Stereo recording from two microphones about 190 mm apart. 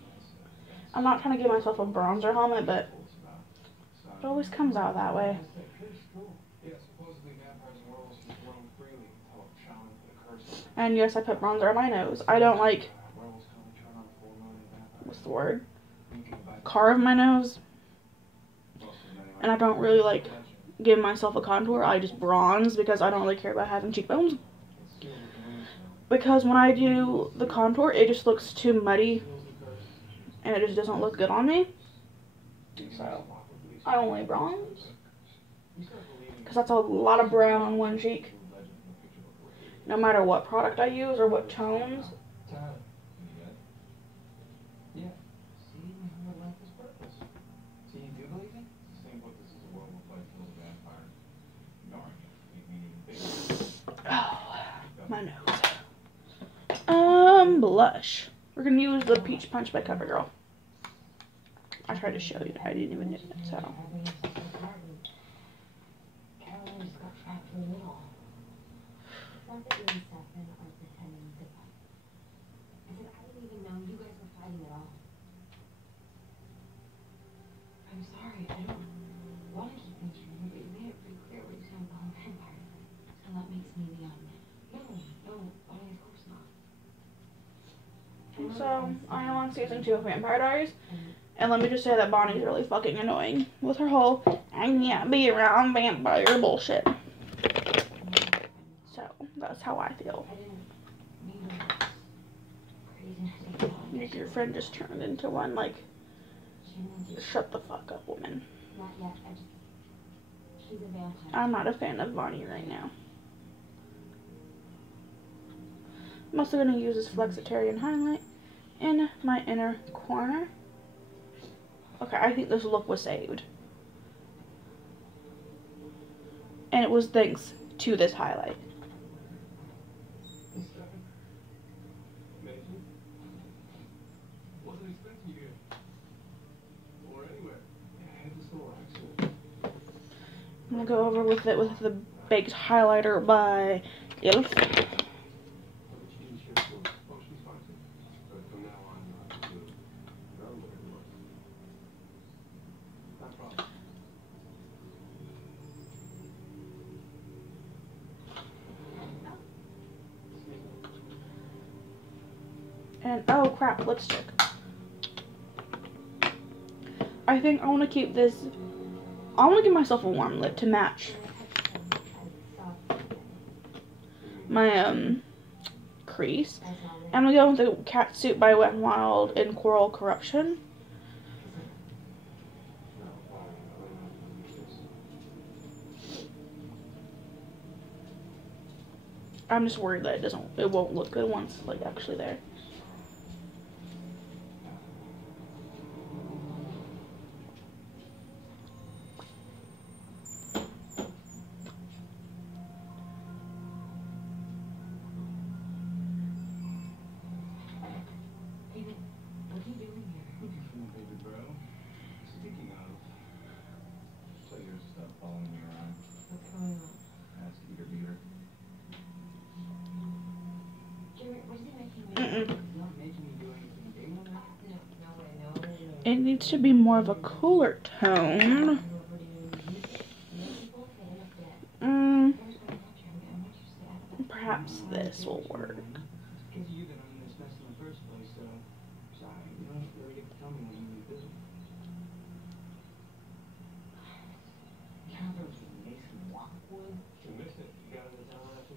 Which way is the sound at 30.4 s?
5° left (ahead or behind).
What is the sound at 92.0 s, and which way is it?
Speech, 10° left (ahead or behind).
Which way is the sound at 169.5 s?
5° left (ahead or behind).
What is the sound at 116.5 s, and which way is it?
Speech, 10° left (ahead or behind).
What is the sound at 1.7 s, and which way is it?
A woman's voice, 5° left (ahead or behind).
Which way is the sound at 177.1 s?
5° left (ahead or behind).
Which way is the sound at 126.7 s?
Centre (ahead or behind).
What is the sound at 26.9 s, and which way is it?
Speech, centre (ahead or behind).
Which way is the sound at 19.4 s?
Centre (ahead or behind).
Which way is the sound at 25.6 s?
5° left (ahead or behind).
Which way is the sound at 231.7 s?
10° left (ahead or behind).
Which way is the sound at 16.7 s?
10° left (ahead or behind).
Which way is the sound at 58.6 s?
5° left (ahead or behind).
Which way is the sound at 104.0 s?
10° left (ahead or behind).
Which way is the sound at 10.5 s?
10° left (ahead or behind).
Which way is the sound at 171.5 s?
50° left (ahead or behind).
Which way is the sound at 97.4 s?
40° left (ahead or behind).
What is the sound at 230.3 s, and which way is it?
Vehicle, 10° left (ahead or behind).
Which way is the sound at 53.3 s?
35° left (ahead or behind).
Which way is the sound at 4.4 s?
10° left (ahead or behind).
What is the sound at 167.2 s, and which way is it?
A woman's voice, 10° left (ahead or behind).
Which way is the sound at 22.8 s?
5° left (ahead or behind).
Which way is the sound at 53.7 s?
15° left (ahead or behind).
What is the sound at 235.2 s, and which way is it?
Speech, 10° left (ahead or behind).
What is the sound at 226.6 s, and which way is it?
Speech, centre (ahead or behind).